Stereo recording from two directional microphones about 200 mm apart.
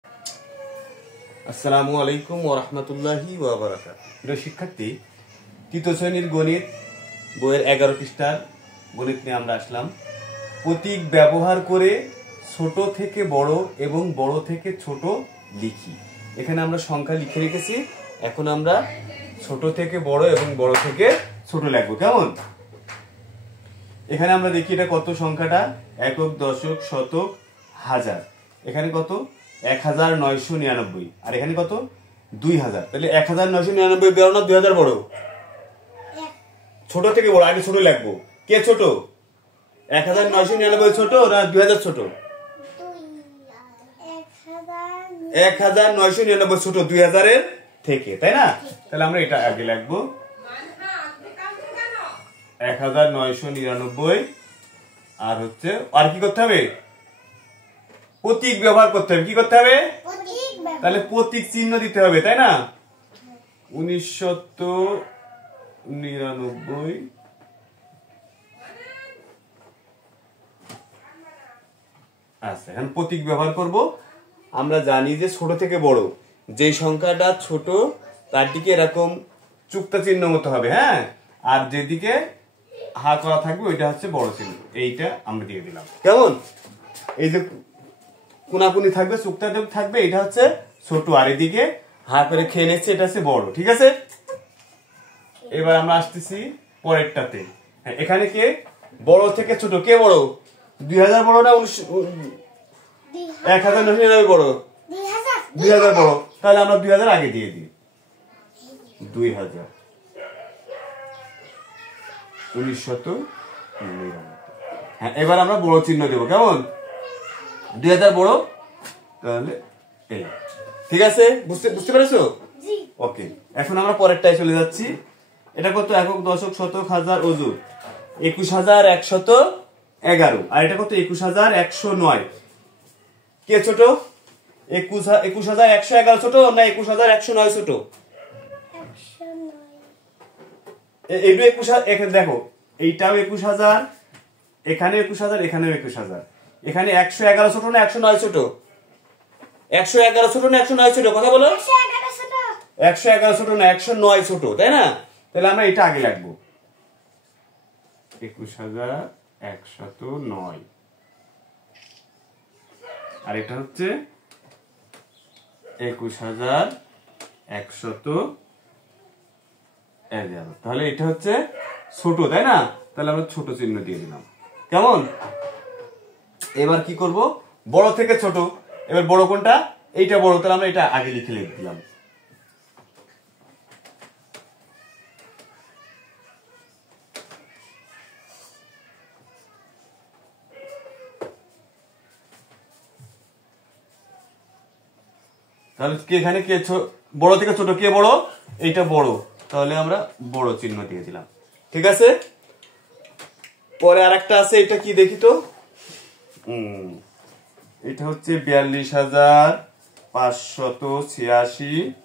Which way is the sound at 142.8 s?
15° left (ahead or behind).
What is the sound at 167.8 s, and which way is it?
Speech, centre (ahead or behind).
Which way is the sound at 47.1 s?
35° left (ahead or behind).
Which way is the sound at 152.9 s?
25° left (ahead or behind).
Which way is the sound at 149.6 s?
35° left (ahead or behind).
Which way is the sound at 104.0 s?
35° left (ahead or behind).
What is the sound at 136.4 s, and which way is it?
A man's voice, 30° left (ahead or behind).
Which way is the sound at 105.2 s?
25° left (ahead or behind).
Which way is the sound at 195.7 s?
10° right (ahead or behind).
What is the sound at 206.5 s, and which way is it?
Speech, 15° left (ahead or behind).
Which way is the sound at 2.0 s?
25° left (ahead or behind).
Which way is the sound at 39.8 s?
40° left (ahead or behind).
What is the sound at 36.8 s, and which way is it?
A man's voice, 35° left (ahead or behind).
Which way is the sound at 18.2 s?
25° left (ahead or behind).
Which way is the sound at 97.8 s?
15° left (ahead or behind).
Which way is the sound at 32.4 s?
20° left (ahead or behind).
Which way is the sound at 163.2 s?
10° left (ahead or behind).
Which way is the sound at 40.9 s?
25° left (ahead or behind).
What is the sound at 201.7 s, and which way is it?
Speech, 20° left (ahead or behind).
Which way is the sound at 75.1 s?
35° left (ahead or behind).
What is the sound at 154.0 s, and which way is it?
A man's voice, 35° left (ahead or behind).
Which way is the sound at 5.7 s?
20° left (ahead or behind).